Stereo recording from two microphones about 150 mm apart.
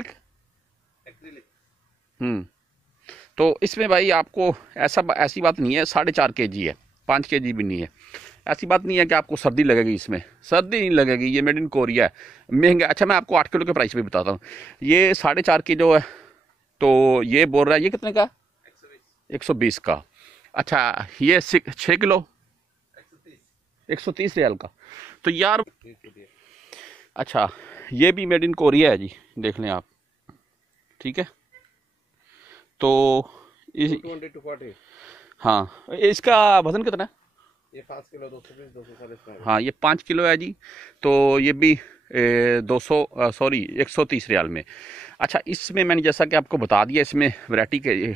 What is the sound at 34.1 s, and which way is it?
A man's voice, 60° left (ahead or behind).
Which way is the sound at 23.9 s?
35° right (ahead or behind).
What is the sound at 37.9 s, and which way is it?
Speech, 75° left (ahead or behind).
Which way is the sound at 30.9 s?
15° right (ahead or behind).